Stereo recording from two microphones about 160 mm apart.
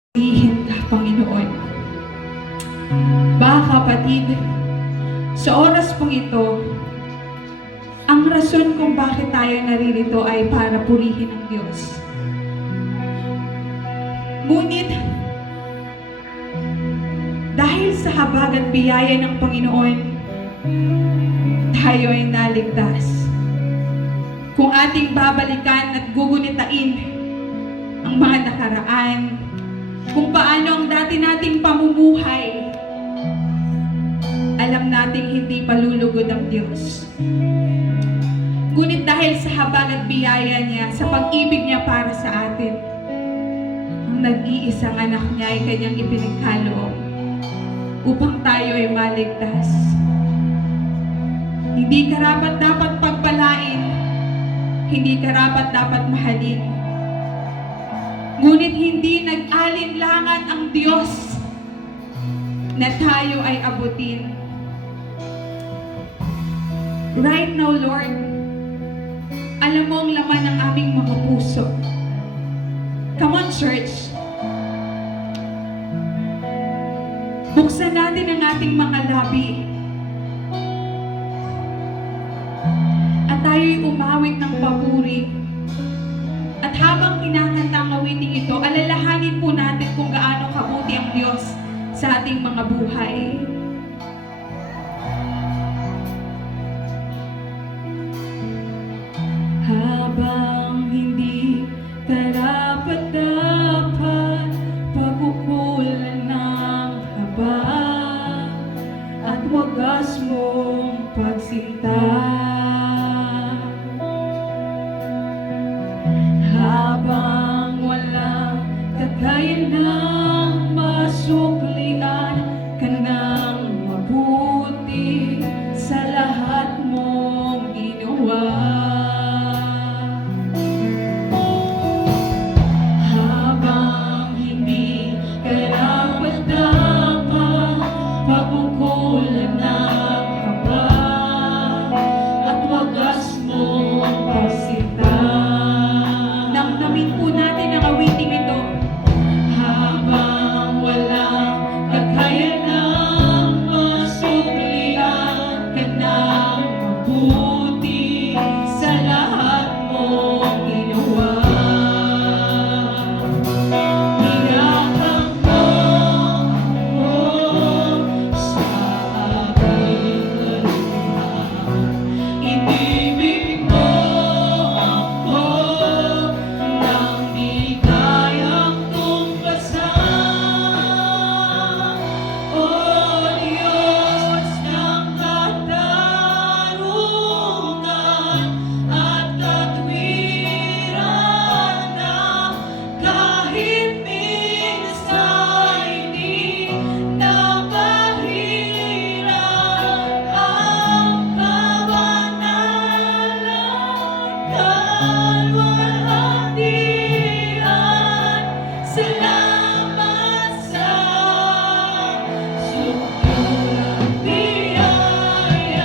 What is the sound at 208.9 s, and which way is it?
Music, 45° right (ahead or behind).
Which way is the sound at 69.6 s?
45° right (ahead or behind).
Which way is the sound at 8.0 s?
45° right (ahead or behind).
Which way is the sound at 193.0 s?
45° right (ahead or behind).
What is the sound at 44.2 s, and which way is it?
A woman's voice, 45° right (ahead or behind).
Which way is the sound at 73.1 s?
45° right (ahead or behind).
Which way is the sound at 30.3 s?
45° right (ahead or behind).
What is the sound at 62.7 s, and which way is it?
A woman's voice, 45° right (ahead or behind).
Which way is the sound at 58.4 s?
45° right (ahead or behind).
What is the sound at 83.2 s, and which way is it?
Music, 45° right (ahead or behind).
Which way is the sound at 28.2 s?
45° right (ahead or behind).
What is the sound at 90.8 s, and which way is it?
Music, 45° right (ahead or behind).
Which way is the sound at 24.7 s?
45° right (ahead or behind).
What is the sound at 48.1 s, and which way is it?
A woman's voice, 45° right (ahead or behind).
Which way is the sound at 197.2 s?
45° right (ahead or behind).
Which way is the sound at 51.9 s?
45° right (ahead or behind).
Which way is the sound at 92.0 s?
45° right (ahead or behind).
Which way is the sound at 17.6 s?
45° right (ahead or behind).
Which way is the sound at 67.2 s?
45° right (ahead or behind).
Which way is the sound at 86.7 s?
45° right (ahead or behind).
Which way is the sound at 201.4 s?
45° right (ahead or behind).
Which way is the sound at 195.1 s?
45° right (ahead or behind).